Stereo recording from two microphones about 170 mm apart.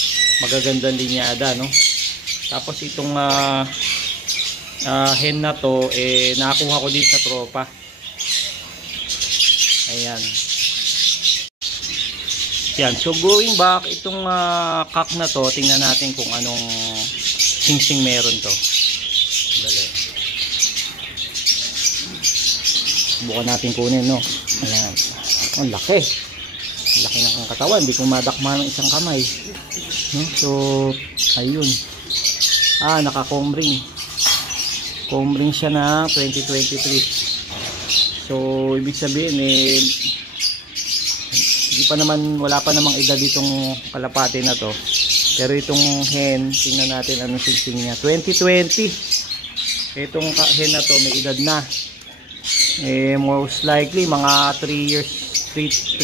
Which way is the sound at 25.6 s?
25° right (ahead or behind).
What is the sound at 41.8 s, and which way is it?
Speech, 15° right (ahead or behind).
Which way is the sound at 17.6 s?
Centre (ahead or behind).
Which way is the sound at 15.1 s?
10° right (ahead or behind).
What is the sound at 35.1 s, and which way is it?
Speech, 25° right (ahead or behind).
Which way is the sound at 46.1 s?
15° right (ahead or behind).